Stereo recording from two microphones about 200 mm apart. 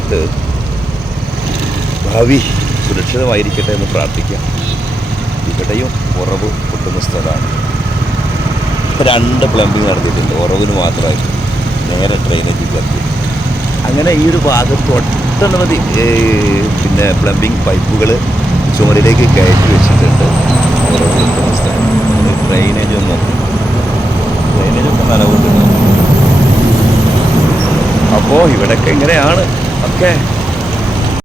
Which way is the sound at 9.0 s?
25° left (ahead or behind).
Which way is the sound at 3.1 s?
15° left (ahead or behind).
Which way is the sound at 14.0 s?
15° left (ahead or behind).